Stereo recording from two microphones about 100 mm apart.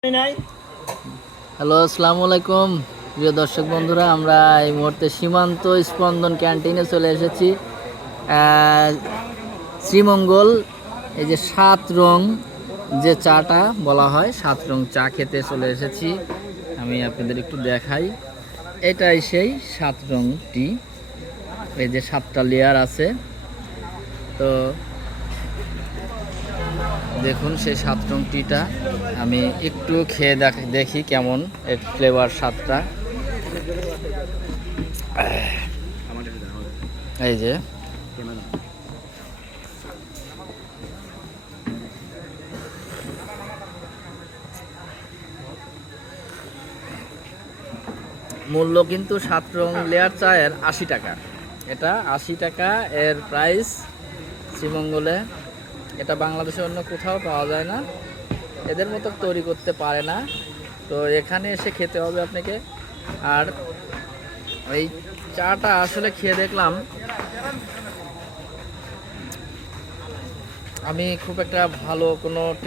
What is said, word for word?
Hello আসসালামু আলাইকুম প্রিয় দর্শক বন্ধুরা, আমরা এই মুহূর্তে সীমান্ত স্পন্দন ক্যান্টিনে চলে এসেছি। শ্রীমঙ্গল এই যে সাত রং যে চাটা বলা হয়, সাত রং চা খেতে চলে এসেছি। আমি আপনাদের একটু দেখাই, এটাই সেই সাত রং টি। এই যে সাতটা লেয়ার আছে, তো দেখুন সেই সাত রং টিটা আমি একটু খেয়ে দেখি কেমন এর ফ্লেভার সাতটা। এই যে মূল্য কিন্তু সাত রং লেয়ার চায়ের আশি টাকা, এটা আশি টাকা এর প্রাইস শ্রীমঙ্গলে। এটা বাংলাদেশে অন্য কোথাও পাওয়া যায় না, এদের মতো তৈরি করতে পারে না, তো এখানে এসে খেতে হবে আপনাকে। আর এই চাটা আসলে খেয়ে দেখলাম, আমি খুব একটা ভালো কোনো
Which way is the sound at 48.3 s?
20° left (ahead or behind).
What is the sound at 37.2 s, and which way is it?
Speech, 25° left (ahead or behind).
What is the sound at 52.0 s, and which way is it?
Speech, 35° left (ahead or behind).